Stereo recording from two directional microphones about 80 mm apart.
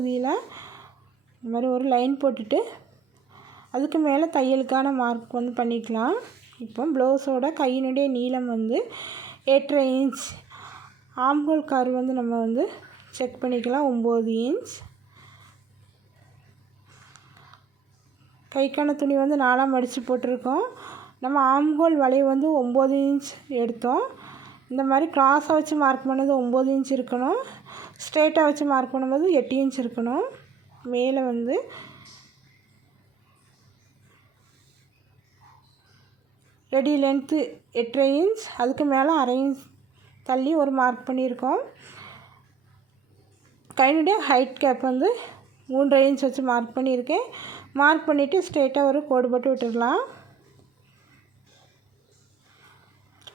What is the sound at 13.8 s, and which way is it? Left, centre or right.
Speech, right.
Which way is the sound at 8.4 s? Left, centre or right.
Right.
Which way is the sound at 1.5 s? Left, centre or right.
Right.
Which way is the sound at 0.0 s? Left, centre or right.
Right.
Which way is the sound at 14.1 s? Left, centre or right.
Right.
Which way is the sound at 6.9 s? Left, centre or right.
Right.